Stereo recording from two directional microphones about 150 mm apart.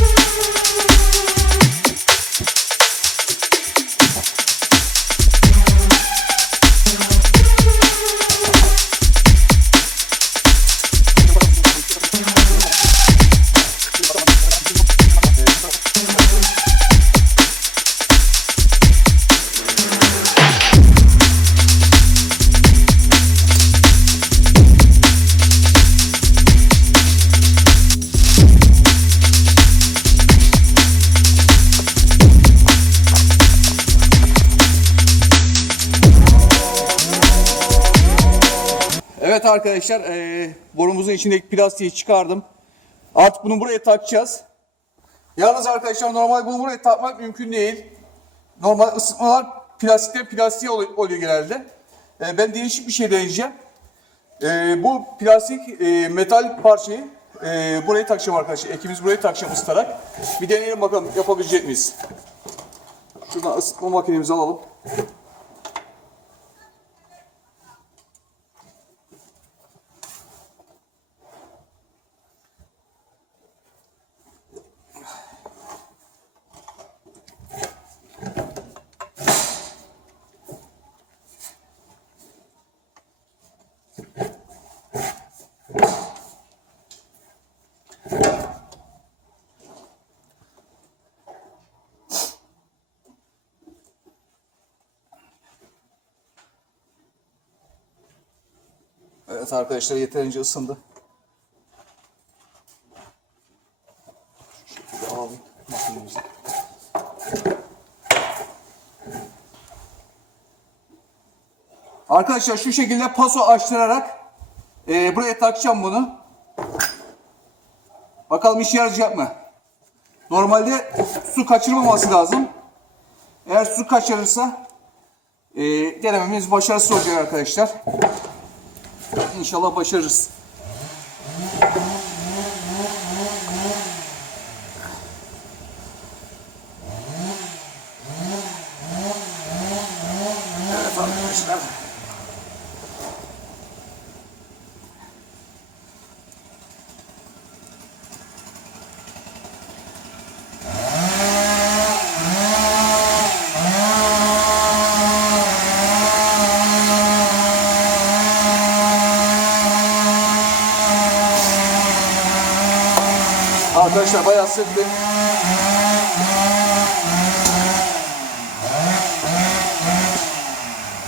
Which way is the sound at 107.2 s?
90° right.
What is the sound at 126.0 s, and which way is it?
Speech, 30° right (ahead or behind).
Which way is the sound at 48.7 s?
Centre (ahead or behind).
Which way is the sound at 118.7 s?
20° right (ahead or behind).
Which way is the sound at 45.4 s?
35° right (ahead or behind).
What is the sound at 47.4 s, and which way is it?
A man's voice, 5° left (ahead or behind).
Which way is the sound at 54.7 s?
Centre (ahead or behind).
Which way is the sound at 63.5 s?
10° left (ahead or behind).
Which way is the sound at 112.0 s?
25° right (ahead or behind).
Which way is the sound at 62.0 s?
90° right.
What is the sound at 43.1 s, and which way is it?
A man's voice, 55° left (ahead or behind).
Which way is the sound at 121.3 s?
20° right (ahead or behind).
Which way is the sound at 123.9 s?
25° right (ahead or behind).